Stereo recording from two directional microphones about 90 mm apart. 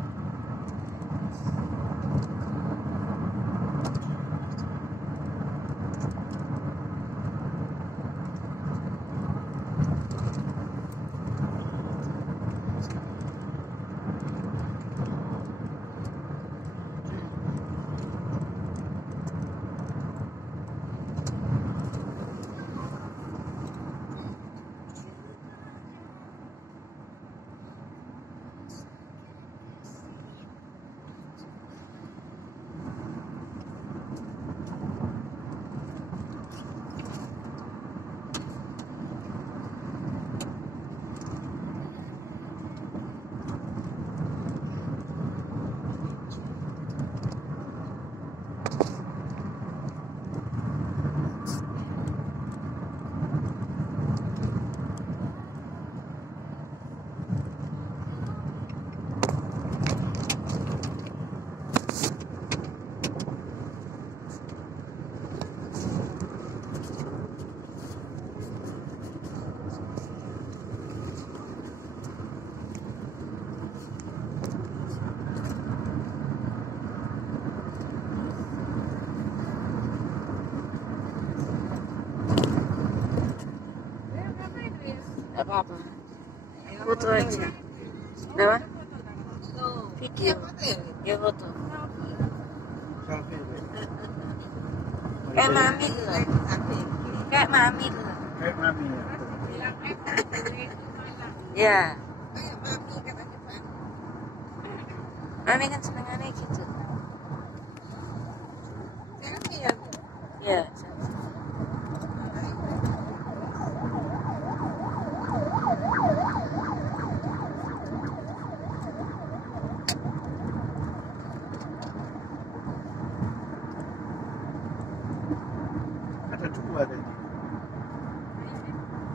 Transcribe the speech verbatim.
Apa-apa. Foto aja. Kenapa? Video. Ya foto. Kayak mami loh. Kayak mami loh. Kayak mami ya. Ya. Kayak mami katanya Pak. Mami kan senengannya gitu. Selfie ya? Ya. Ada dua tadi.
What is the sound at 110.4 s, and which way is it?
Vehicle, 35° left (ahead or behind).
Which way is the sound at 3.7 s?
35° right (ahead or behind).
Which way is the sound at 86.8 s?
35° right (ahead or behind).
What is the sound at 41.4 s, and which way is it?
Thunder, 35° right (ahead or behind).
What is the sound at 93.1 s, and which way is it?
Vehicle, 35° right (ahead or behind).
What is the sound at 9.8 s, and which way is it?
Thunder, 30° right (ahead or behind).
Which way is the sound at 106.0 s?
35° left (ahead or behind).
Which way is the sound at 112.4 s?
35° left (ahead or behind).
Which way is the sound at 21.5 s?
35° right (ahead or behind).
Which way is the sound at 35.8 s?
35° right (ahead or behind).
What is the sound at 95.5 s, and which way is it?
Speech, 35° right (ahead or behind).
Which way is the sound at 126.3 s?
40° left (ahead or behind).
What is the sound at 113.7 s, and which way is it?
Emergency vehicle, 35° left (ahead or behind).